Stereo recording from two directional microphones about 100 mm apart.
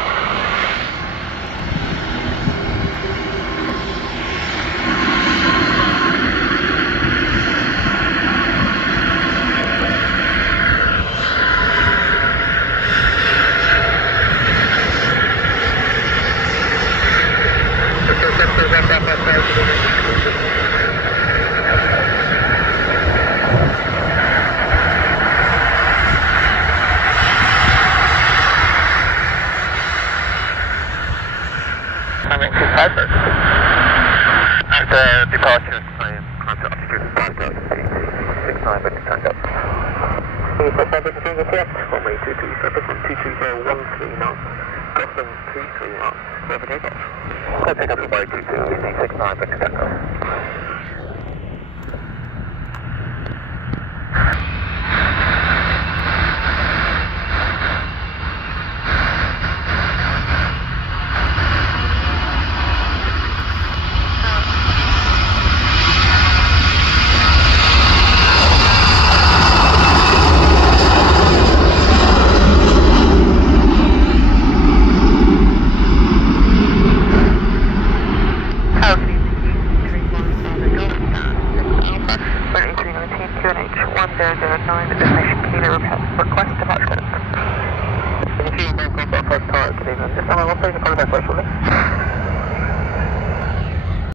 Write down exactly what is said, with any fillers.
Coming to Piper. At uh, departure, I am contact altitude five thousand feet, six nine ready to stand up. two four five, ready to correct, runway two two seven, two two zero one three knots, Gotham two three knots, ready to take off. I'll take up runway two two, six nine ready to stand up. one zero zero nine, the destination Kilo request departure. Thank you, Bank of first time, good evening. Just on my one page, I'll call you back very shortly.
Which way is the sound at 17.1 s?
30° left (ahead or behind).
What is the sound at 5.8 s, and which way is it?
Vehicle, 30° left (ahead or behind).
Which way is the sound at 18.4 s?
25° left (ahead or behind).